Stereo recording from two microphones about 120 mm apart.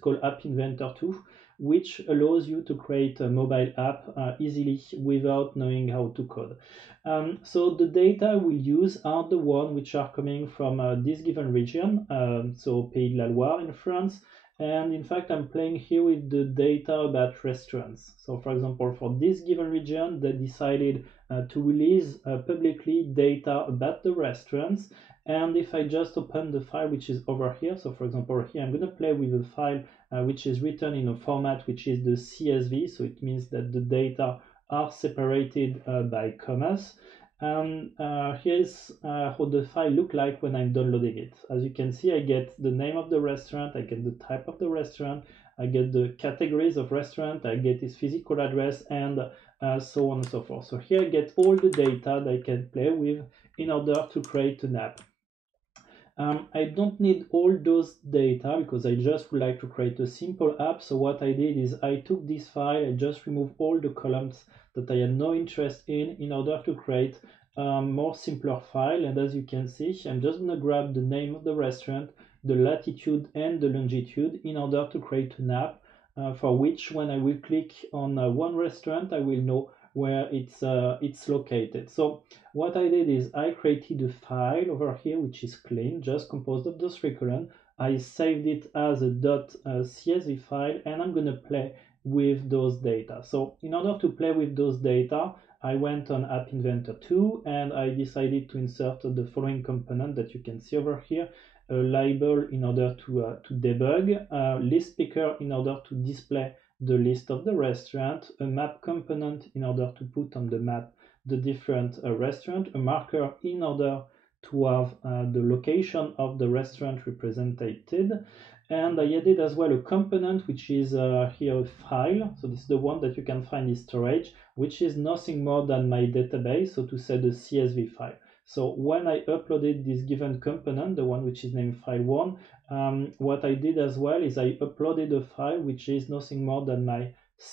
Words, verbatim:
called App Inventor two, which allows you to create a mobile app uh, easily without knowing how to code. Um, so the data we'll use are the ones which are coming from uh, this given region, um, so Pays de la Loire in France. And in fact, I'm playing here with the data about restaurants. So for example, for this given region, they decided uh, to release uh, publicly data about the restaurants. And if I just open the file which is over here, so for example, here I'm going to play with a file uh, which is written in a format which is the C S V. So it means that the data are separated uh, by commas. And uh, here's uh, how the file looks like when I'm downloading it. As you can see, I get the name of the restaurant, I get the type of the restaurant, I get the categories of restaurant, I get its physical address, and uh, so on and so forth. So here I get all the data that I can play with in order to create an app. Um, I don't need all those data because I just would like to create a simple app. So what I did is I took this file, I just removed all the columns that I had no interest in in order to create a more simpler file. And as you can see, I'm just going to grab the name of the restaurant, the latitude and the longitude in order to create an app uh, for which when I will click on uh, one restaurant, I will know where it's uh, it's located. So what I did is I created a file over here which is clean, just composed of those three columns. I saved it as a .csv file, and I'm going to play with those data. So in order to play with those data, I went on App Inventor two and I decided to insert the following component that you can see over here: a label in order to uh, to debug, a list picker in order to display the list of the restaurant, a map component in order to put on the map the different uh, restaurant, a marker in order to have uh, the location of the restaurant represented, and I added as well a component which is uh, here a file. So this is the one that you can find in storage, which is nothing more than my database, so to say the C S V file. So when I uploaded this given component, the one which is named file one, um, what I did as well is I uploaded a file which is nothing more than my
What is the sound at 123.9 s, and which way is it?
Speech, 40° left (ahead or behind).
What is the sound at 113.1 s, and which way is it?
Speech, 40° left (ahead or behind).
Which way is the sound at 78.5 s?
35° left (ahead or behind).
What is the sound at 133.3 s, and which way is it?
Speech, 35° left (ahead or behind).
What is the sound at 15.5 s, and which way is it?
Speech, 40° left (ahead or behind).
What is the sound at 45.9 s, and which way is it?
Speech, 40° left (ahead or behind).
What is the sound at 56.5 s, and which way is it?
Speech, 35° left (ahead or behind).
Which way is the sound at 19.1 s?
40° left (ahead or behind).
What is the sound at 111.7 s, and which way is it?
Speech, 25° left (ahead or behind).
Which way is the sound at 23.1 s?
40° left (ahead or behind).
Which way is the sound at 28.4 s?
45° left (ahead or behind).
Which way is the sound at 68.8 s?
40° left (ahead or behind).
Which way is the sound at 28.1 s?
25° left (ahead or behind).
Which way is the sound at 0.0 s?
40° left (ahead or behind).